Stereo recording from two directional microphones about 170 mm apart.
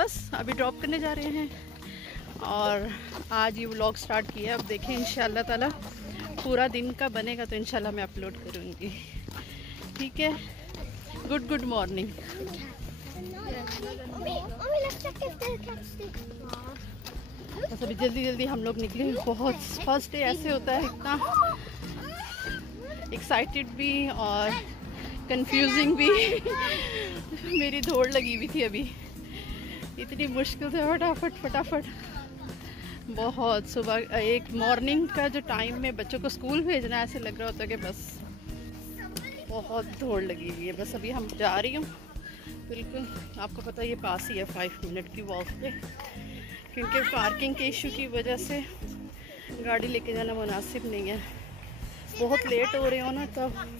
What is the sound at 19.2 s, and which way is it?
Speech, 40° left (ahead or behind).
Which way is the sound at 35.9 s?
10° left (ahead or behind).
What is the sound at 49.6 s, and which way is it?
Speech, 15° left (ahead or behind).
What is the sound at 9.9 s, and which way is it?
Speech, 5° left (ahead or behind).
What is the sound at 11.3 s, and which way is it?
Speech, 10° left (ahead or behind).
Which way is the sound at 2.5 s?
5° left (ahead or behind).